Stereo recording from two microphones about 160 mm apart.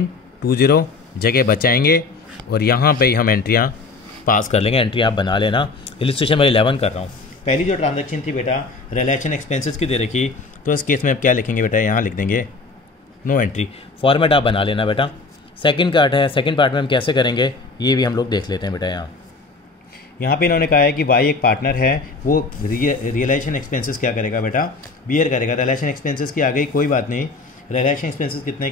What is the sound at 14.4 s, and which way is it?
A man's voice, 35° left (ahead or behind).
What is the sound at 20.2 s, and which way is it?
A man's voice, 70° left (ahead or behind).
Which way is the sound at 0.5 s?
75° left (ahead or behind).